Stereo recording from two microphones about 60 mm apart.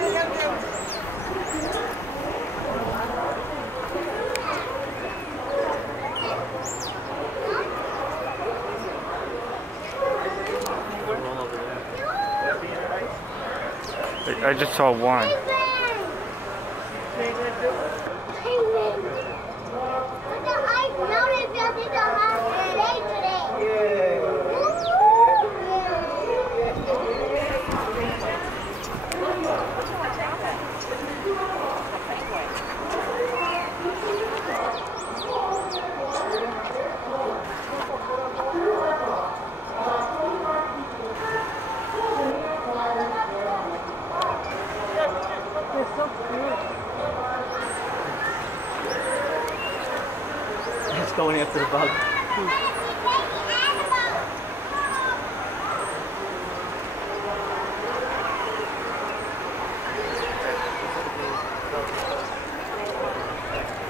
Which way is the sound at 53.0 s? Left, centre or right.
Left.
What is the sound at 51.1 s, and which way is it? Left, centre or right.
Speech, left.